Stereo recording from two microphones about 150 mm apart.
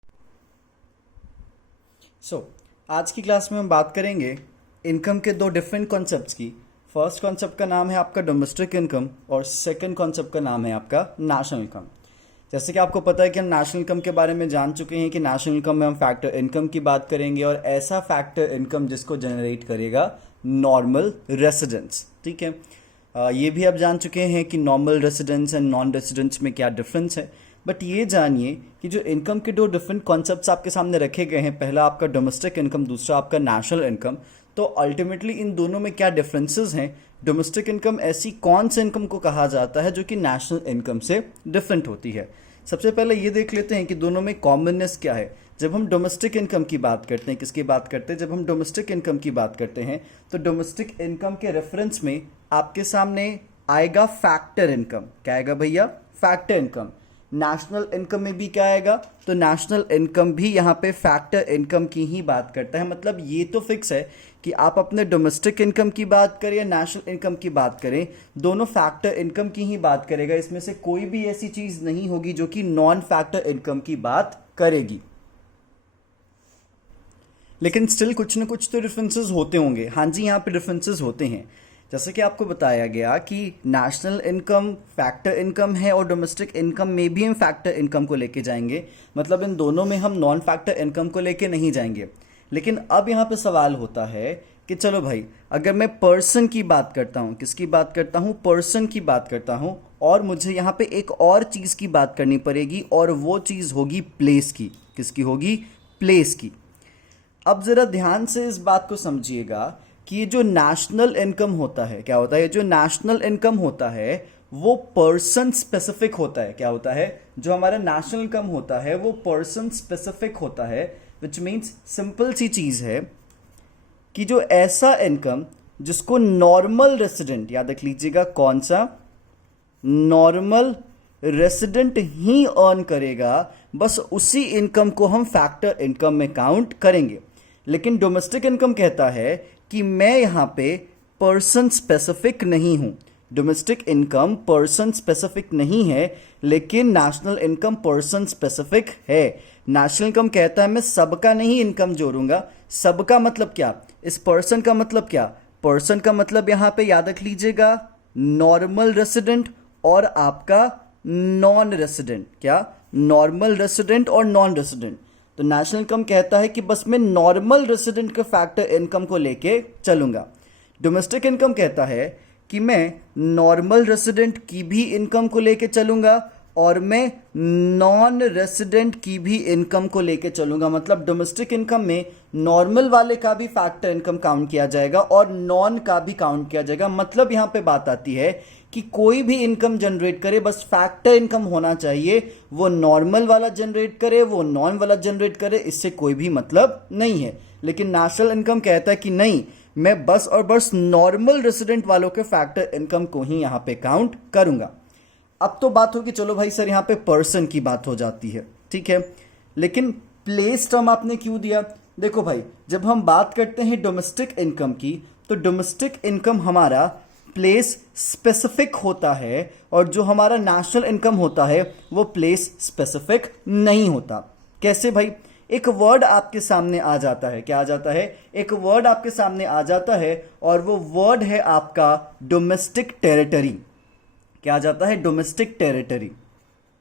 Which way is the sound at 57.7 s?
20° left (ahead or behind).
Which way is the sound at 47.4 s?
70° left (ahead or behind).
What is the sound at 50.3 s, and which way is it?
Speech, 85° left.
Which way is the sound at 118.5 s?
80° left.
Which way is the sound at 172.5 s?
90° left.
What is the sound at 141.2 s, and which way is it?
Speech, 90° left.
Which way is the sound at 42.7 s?
60° left (ahead or behind).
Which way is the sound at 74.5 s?
30° left (ahead or behind).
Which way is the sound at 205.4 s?
35° left (ahead or behind).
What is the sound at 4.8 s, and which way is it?
A man's voice, 90° left.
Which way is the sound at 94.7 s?
65° left (ahead or behind).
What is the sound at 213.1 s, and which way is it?
Speech, 45° left (ahead or behind).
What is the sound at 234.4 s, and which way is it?
Speech, 65° left (ahead or behind).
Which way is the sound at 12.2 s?
50° left (ahead or behind).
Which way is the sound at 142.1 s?
90° left.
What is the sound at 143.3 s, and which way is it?
A man's voice, 55° left (ahead or behind).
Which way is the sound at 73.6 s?
15° left (ahead or behind).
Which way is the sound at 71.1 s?
85° left.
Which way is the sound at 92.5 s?
70° left (ahead or behind).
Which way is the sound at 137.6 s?
45° left (ahead or behind).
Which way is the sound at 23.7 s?
60° left (ahead or behind).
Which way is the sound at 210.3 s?
30° left (ahead or behind).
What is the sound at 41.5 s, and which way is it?
Speech, 80° left.